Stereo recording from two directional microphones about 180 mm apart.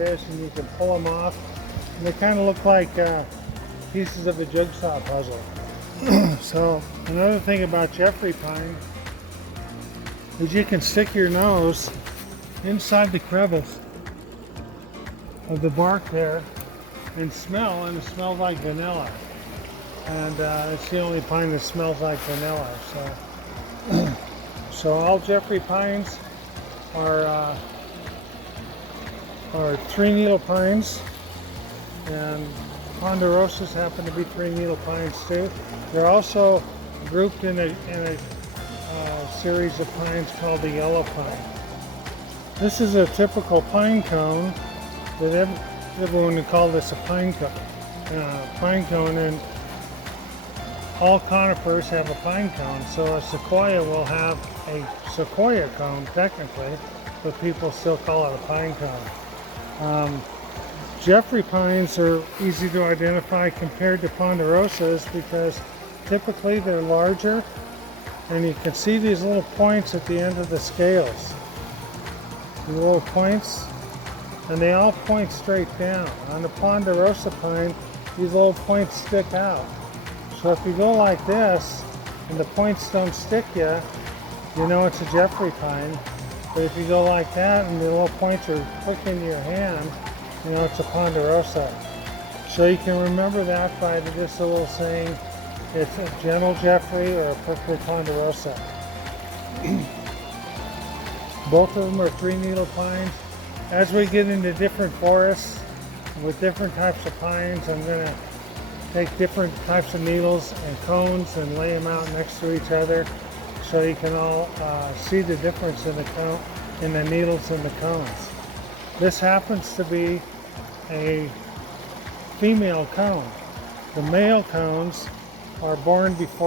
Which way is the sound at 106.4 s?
45° right (ahead or behind).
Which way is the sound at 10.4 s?
45° right (ahead or behind).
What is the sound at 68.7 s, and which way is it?
Speech, 40° right (ahead or behind).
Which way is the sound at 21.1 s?
45° right (ahead or behind).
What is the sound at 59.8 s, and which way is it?
Speech, 35° right (ahead or behind).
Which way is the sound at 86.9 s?
40° right (ahead or behind).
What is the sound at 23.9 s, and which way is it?
Speech, 35° right (ahead or behind).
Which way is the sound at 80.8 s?
45° right (ahead or behind).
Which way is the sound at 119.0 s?
45° right (ahead or behind).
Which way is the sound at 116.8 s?
45° right (ahead or behind).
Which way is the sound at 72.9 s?
55° right (ahead or behind).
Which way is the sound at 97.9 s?
45° right (ahead or behind).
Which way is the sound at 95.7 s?
45° right (ahead or behind).